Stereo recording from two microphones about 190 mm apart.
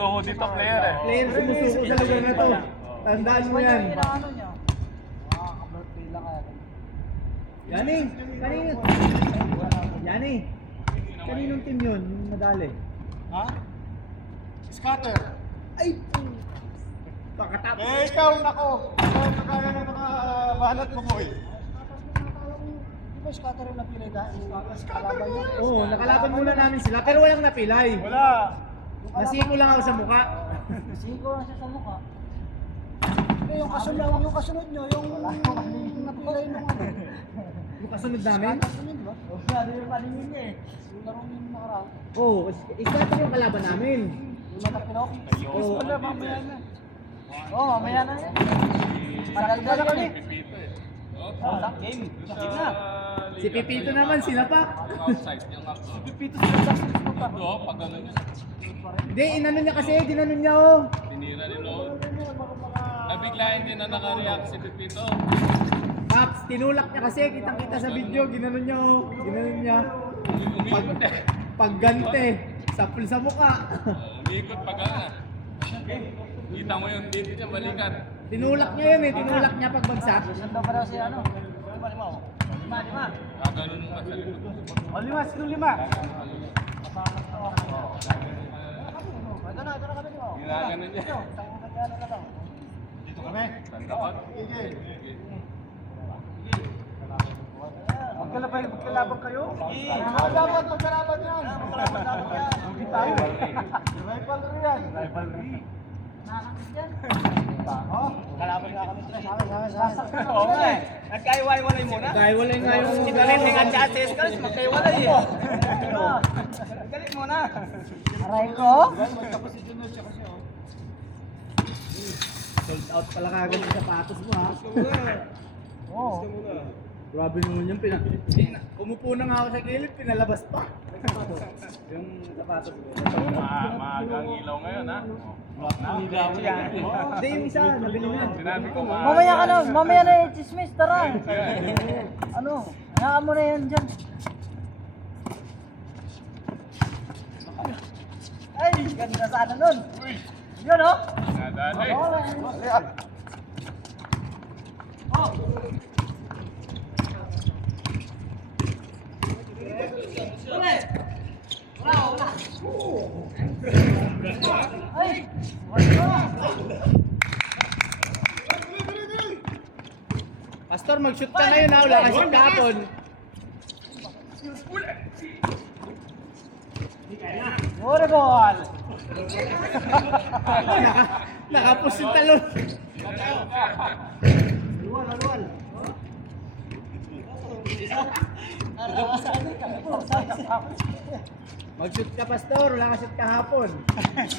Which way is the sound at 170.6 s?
65° left (ahead or behind).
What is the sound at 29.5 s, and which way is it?
A man's voice, 70° left (ahead or behind).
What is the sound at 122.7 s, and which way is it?
Speech, 60° left (ahead or behind).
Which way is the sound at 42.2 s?
55° left (ahead or behind).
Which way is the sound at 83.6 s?
25° left (ahead or behind).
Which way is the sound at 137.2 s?
50° left (ahead or behind).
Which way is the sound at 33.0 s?
25° left (ahead or behind).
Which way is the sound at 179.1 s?
55° right (ahead or behind).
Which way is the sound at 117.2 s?
10° left (ahead or behind).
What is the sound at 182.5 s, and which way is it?
Speech, 50° right (ahead or behind).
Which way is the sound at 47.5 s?
20° left (ahead or behind).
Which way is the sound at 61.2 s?
25° left (ahead or behind).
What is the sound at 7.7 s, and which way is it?
A man's voice, 50° left (ahead or behind).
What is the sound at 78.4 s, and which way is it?
A man's voice, 65° left (ahead or behind).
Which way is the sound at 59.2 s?
55° left (ahead or behind).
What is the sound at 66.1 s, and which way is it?
A woman's voice, 55° left (ahead or behind).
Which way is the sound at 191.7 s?
55° left (ahead or behind).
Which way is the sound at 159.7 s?
45° right (ahead or behind).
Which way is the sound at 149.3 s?
10° left (ahead or behind).